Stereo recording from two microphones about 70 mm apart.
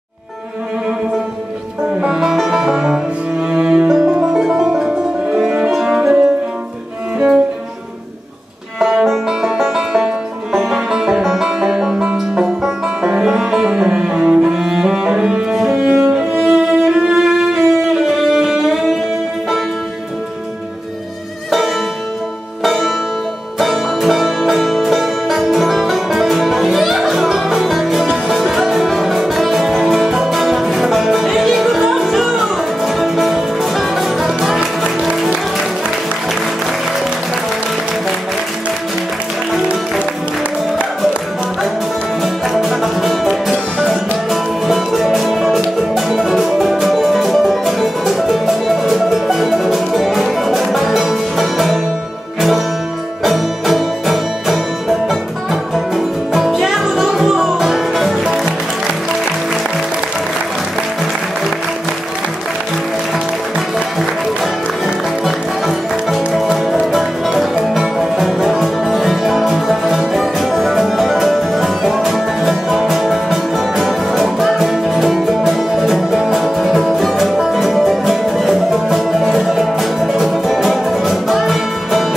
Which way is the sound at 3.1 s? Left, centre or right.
Centre.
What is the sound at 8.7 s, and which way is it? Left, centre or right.
Music, centre.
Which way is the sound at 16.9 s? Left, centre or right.
Centre.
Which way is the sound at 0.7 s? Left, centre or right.
Centre.